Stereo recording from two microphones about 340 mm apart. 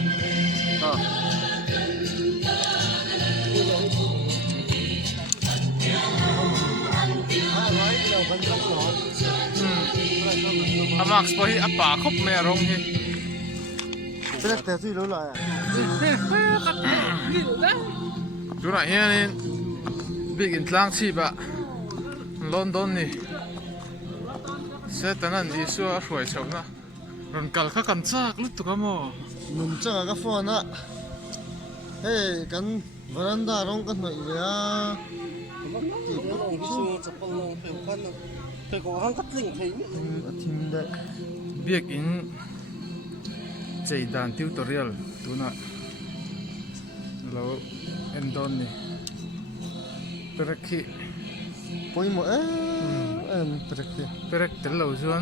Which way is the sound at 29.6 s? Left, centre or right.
Centre.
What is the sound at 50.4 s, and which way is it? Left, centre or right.
Speech, centre.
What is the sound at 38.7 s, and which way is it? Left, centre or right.
Speech, centre.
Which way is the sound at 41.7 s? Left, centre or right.
Centre.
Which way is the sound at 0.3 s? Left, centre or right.
Right.